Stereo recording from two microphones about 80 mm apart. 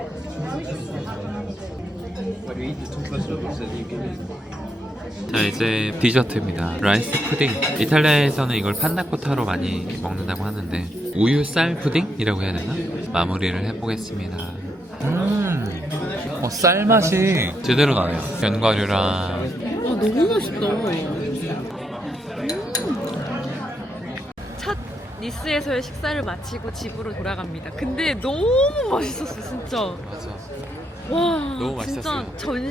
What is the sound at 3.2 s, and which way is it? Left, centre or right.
Speech, centre.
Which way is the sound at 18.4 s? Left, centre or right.
Centre.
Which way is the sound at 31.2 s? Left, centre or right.
Centre.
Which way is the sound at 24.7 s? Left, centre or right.
Centre.